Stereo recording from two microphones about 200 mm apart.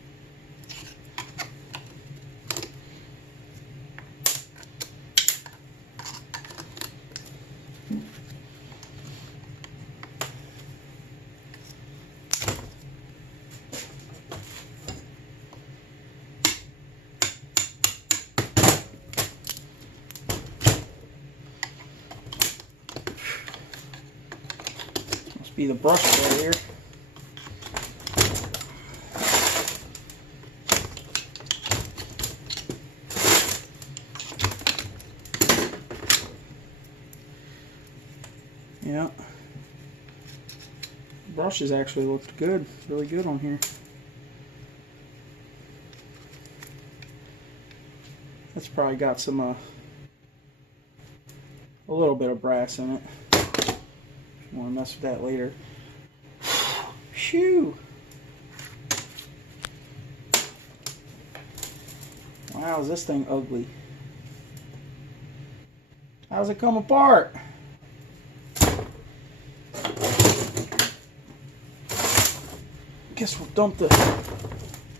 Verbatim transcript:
Be the brush right here. Yeah, the brushes actually looked good, really good on here. That's probably got some uh, a little bit of brass in it. I want to mess with that later. Phew! Wow, is this thing ugly? How's it come apart? Guess we'll dump the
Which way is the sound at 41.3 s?
45° right (ahead or behind).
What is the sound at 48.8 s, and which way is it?
Speech, 45° right (ahead or behind).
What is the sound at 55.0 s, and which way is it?
Speech, 45° right (ahead or behind).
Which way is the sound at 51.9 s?
45° right (ahead or behind).